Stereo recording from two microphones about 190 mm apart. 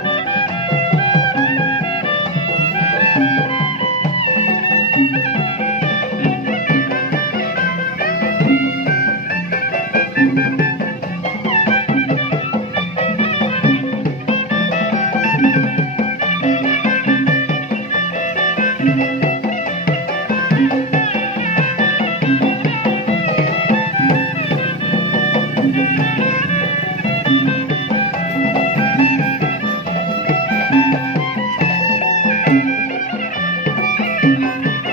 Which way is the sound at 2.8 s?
30° left (ahead or behind).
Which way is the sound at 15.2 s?
40° left (ahead or behind).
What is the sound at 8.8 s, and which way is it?
Music, 50° left (ahead or behind).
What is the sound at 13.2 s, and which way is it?
Music, 35° left (ahead or behind).